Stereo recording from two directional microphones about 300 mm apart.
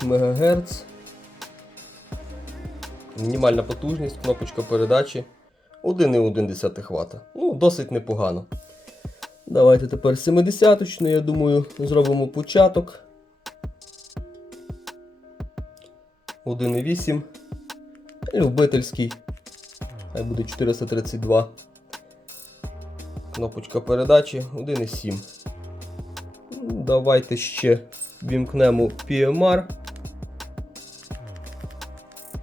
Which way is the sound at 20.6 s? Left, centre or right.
Centre.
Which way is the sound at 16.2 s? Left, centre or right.
Centre.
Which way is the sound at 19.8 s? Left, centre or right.
Centre.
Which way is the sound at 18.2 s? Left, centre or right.
Centre.